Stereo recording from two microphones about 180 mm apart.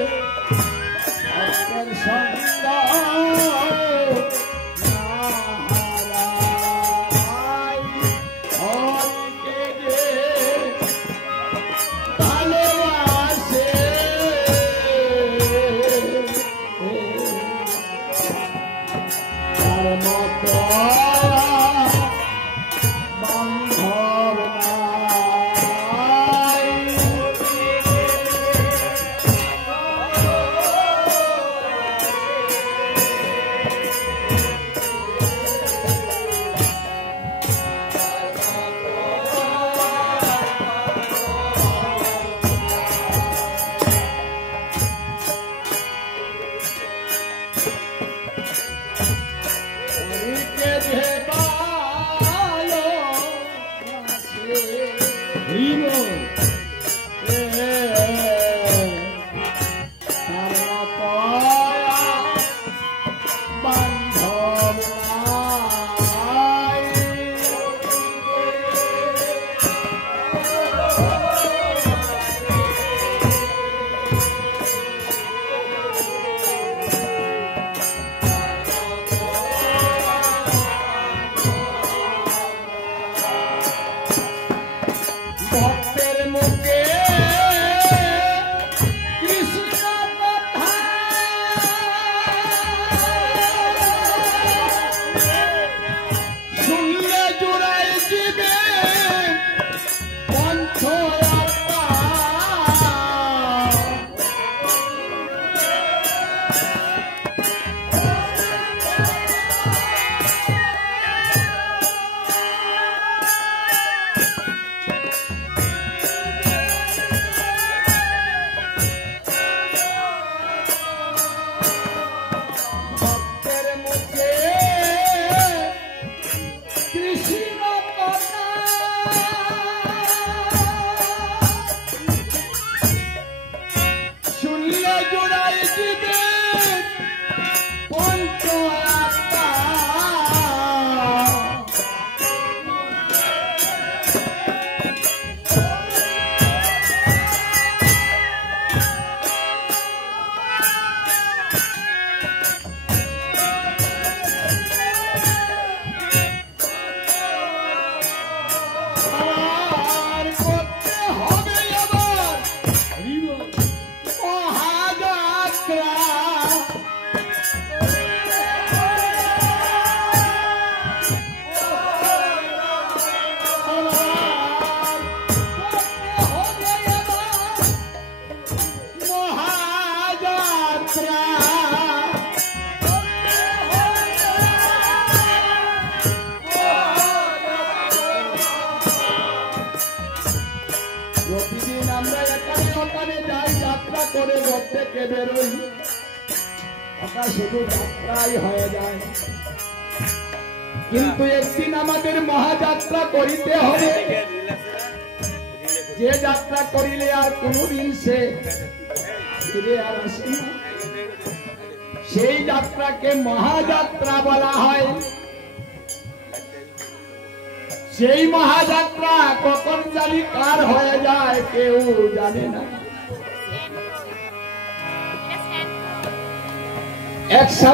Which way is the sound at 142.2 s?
45° left (ahead or behind).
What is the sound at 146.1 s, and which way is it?
Music, 45° left (ahead or behind).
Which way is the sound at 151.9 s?
45° left (ahead or behind).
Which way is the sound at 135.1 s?
40° left (ahead or behind).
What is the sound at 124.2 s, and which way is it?
Music, 40° left (ahead or behind).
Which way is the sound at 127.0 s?
40° left (ahead or behind).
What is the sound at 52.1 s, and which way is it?
Music, 40° left (ahead or behind).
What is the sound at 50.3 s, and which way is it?
Music, 40° left (ahead or behind).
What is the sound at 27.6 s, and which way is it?
Music, 45° left (ahead or behind).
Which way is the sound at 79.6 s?
40° left (ahead or behind).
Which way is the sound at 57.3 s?
40° left (ahead or behind).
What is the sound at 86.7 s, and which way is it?
Music, 40° left (ahead or behind).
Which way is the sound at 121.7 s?
40° left (ahead or behind).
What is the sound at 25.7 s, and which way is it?
Mantra, 40° left (ahead or behind).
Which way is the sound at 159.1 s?
40° left (ahead or behind).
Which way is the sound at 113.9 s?
45° left (ahead or behind).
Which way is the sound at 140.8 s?
40° left (ahead or behind).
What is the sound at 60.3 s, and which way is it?
Music, 40° left (ahead or behind).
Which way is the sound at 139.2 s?
45° left (ahead or behind).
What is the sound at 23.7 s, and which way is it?
Mantra, 40° left (ahead or behind).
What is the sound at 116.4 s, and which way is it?
Music, 45° left (ahead or behind).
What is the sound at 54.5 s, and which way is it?
Music, 40° left (ahead or behind).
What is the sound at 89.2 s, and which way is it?
Music, 40° left (ahead or behind).